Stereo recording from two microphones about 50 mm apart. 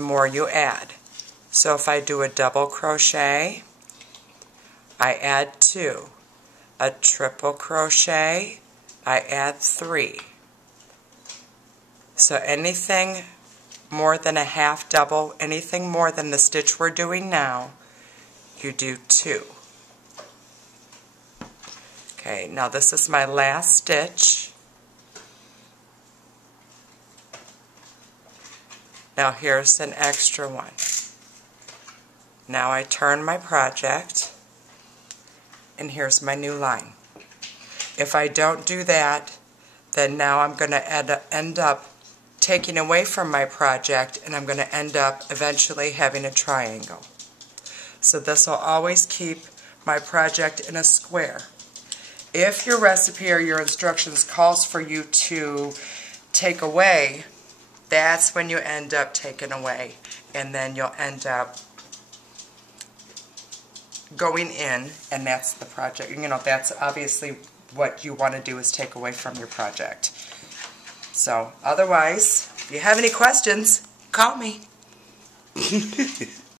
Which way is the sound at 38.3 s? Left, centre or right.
Right.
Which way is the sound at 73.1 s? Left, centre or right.
Centre.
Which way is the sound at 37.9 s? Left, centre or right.
Right.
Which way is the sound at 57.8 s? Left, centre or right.
Centre.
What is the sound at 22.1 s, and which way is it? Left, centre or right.
Speech, right.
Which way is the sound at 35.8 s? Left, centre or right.
Right.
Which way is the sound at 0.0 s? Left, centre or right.
Right.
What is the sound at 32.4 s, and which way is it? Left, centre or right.
Speech, right.